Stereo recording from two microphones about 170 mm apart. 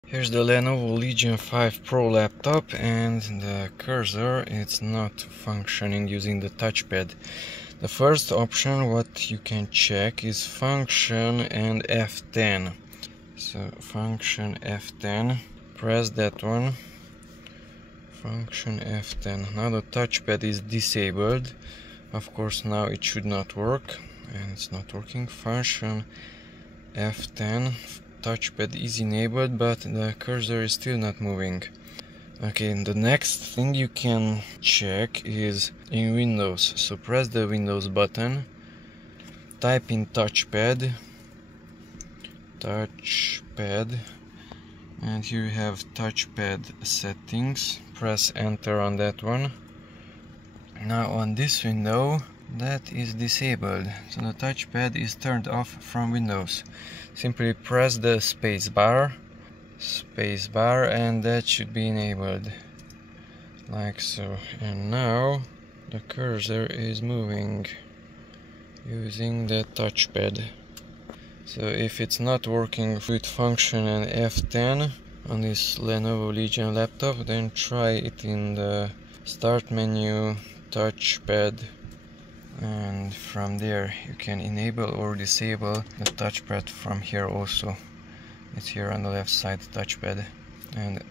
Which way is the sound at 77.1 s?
35° right (ahead or behind).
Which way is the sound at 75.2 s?
20° right (ahead or behind).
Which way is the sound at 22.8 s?
20° right (ahead or behind).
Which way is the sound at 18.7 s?
30° right (ahead or behind).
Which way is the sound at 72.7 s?
35° right (ahead or behind).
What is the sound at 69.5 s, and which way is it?
Speech, 40° right (ahead or behind).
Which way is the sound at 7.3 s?
20° right (ahead or behind).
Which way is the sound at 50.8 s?
5° right (ahead or behind).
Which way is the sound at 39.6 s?
20° right (ahead or behind).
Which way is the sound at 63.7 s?
25° right (ahead or behind).